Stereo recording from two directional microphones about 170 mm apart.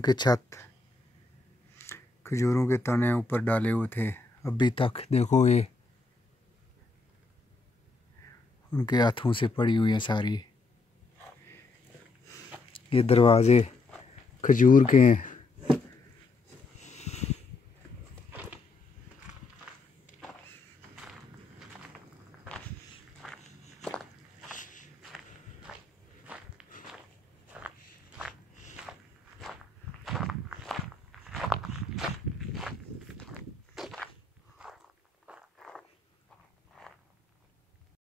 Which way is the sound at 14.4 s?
50° left (ahead or behind).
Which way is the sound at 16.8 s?
40° left (ahead or behind).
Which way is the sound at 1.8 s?
15° left (ahead or behind).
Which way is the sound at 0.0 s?
25° left (ahead or behind).